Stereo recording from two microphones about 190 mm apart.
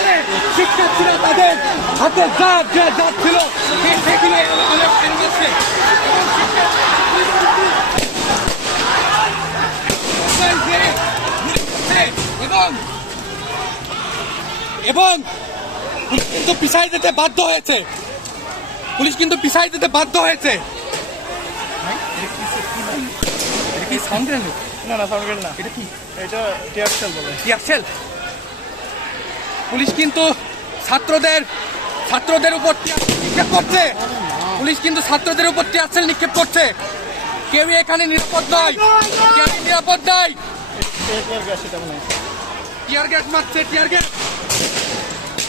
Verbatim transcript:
শিক্ষার্থীরা তাদের হাতে যা যা যাচ্ছিল সেগুলো অনেক এনেছে। এবং এবং পুলিশ কিন্তু পিছাই যেতে বাধ্য হয়েছে পুলিশ কিন্তু পিছাই যেতে বাধ্য হয়েছে না না সাউন্ড গ্রেনেড না, এটা কি? এটা টিয়ার সেল বলে। Tear shell. পুলিশ কিন্তু ছাত্রদের ছাত্রদের উপর নিক্ষেপ করছে পুলিশ কিন্তু ছাত্রদের উপর টিয়ার সেল নিক্ষেপ করছে। কেউই এখানে নিরাপদ নয়, কেউ নিরাপদ নয়। টিয়ার গ্যাস মারছে, টিয়ার গ্যাস।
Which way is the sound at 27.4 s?
10° left (ahead or behind).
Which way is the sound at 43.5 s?
35° right (ahead or behind).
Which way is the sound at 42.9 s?
20° right (ahead or behind).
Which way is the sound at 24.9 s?
Centre (ahead or behind).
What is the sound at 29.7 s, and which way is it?
A man's voice, 20° left (ahead or behind).